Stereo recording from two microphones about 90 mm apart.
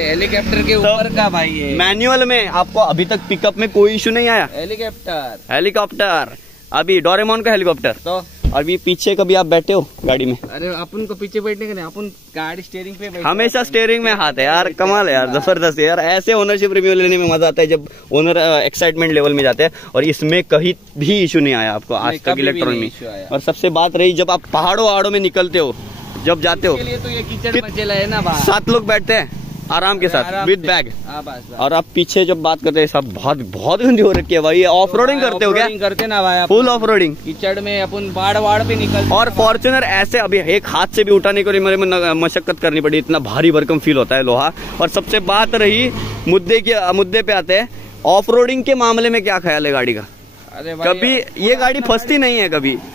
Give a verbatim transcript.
Helicopter के ऊपर तो का भाई है। मैनुअल में आपको अभी तक पिकअप में कोई इशू नहीं आया। हेलीकॉप्टर हेलीकॉप्टर अभी डोरेमोन का हेलीकॉप्टर। तो अभी पीछे कभी आप बैठे हो गाड़ी में? अरे अपन को पीछे बैठने का नहीं, अपन गाड़ी स्टीयरिंग पे बैठे। हमेशा स्टीयरिंग में हाथ है यार। कमाल है यार, जबरदस्त है यार। ऐसे ओनरशिप रिव्यू लेने में मजा आता है जब ओनर एक्साइटमेंट लेवल में जाते हैं। और इसमें कहीं भी इशू नहीं आया आपको आज तक इलेक्ट्रॉनिक में। और सबसे बात रही जब आप पहाड़ों वहाड़ों में निकलते हो, जब जाते हो तो ये कीचड़ मचेला है ना, सात लोग बैठते हैं आराम के साथ विद बैग। और आप पीछे जब बात करते हैं सब बहुत बहुत गंदी हो रखी है भाई। ऑफ रोडिंग करते हो क्या? करते ना भाई, फुल ऑफ रोडिंग कीचड़ में अपन बाढ़ वाड़ पे निकलते। और फॉर्च्यूनर ऐसे अभी एक हाथ से भी उठाने को मेरे में मशक्कत करनी पड़ी, इतना भारी भरकम फील होता है लोहा। और सबसे बात रही मुद्दे के मुद्दे पे आते हैं, ऑफ रोडिंग के मामले में क्या ख्याल है गाड़ी का? अरे कभी ये गाड़ी फंसती नहीं है कभी?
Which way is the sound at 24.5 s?
40° left (ahead or behind).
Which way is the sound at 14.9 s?
30° left (ahead or behind).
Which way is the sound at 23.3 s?
75° left (ahead or behind).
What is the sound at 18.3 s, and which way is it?
A man's voice, 80° left.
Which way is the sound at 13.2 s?
25° left (ahead or behind).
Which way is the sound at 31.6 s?
85° left.